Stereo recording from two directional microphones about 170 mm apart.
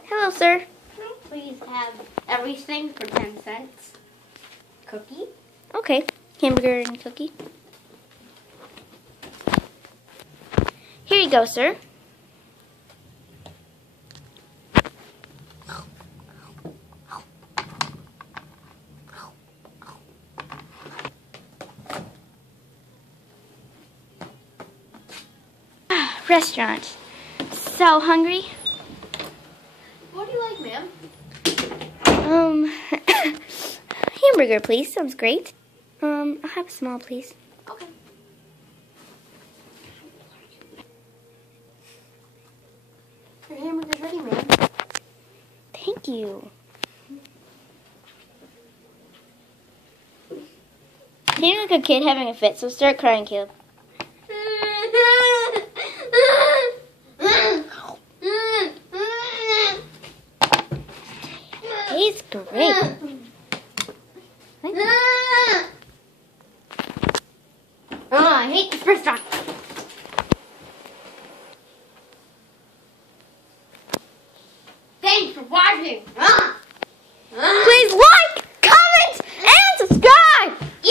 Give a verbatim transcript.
Hello, sir. Can I please have everything for ten cents? Cookie? Okay. Hamburger and cookie. Here you go, sir. Restaurant. So hungry? What do you like, ma'am? Um, hamburger, please. Sounds great. Um, I'll have a small, please. Okay. Your hamburger's ready, ma'am. Thank you. You look like a kid having a fit, so start crying, Caleb. He's great. Oh, I hate this restaurant. Thanks for watching. Please like, comment, and subscribe.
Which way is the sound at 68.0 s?
20° right (ahead or behind).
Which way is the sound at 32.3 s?
5° right (ahead or behind).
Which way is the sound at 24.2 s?
15° right (ahead or behind).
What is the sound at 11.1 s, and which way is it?
A woman's voice, 5° right (ahead or behind).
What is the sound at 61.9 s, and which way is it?
A child's voice, 5° right (ahead or behind).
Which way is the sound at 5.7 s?
5° right (ahead or behind).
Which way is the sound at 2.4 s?
Centre (ahead or behind).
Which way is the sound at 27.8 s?
5° right (ahead or behind).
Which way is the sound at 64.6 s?
20° left (ahead or behind).